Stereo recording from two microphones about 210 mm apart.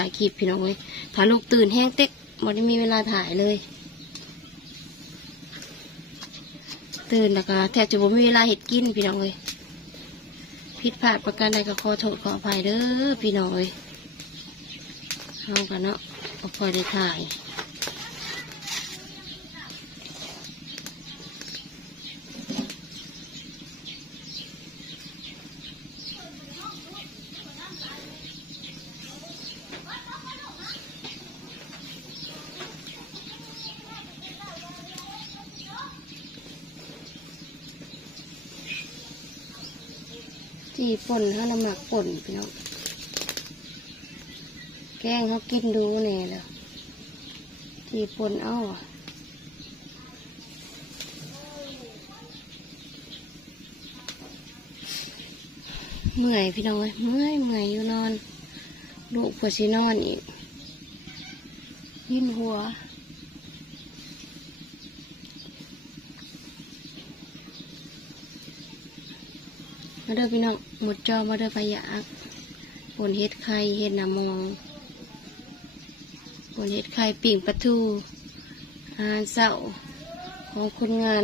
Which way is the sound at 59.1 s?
50° left (ahead or behind).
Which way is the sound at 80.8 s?
40° left (ahead or behind).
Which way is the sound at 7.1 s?
55° left (ahead or behind).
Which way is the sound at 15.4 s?
55° left (ahead or behind).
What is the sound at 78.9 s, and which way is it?
Speech, 50° left (ahead or behind).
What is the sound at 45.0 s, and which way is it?
A woman's voice, 45° left (ahead or behind).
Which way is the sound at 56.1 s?
40° left (ahead or behind).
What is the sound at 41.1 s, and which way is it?
Speech, 40° left (ahead or behind).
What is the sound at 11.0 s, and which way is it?
Speech, 55° left (ahead or behind).